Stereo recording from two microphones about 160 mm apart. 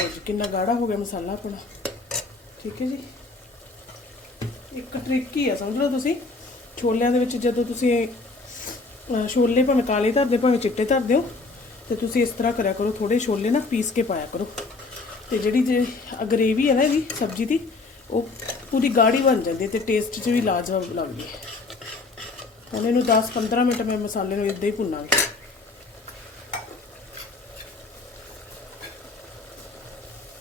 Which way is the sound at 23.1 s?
65° left (ahead or behind).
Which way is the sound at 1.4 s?
65° left (ahead or behind).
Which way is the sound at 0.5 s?
55° left (ahead or behind).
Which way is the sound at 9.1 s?
55° left (ahead or behind).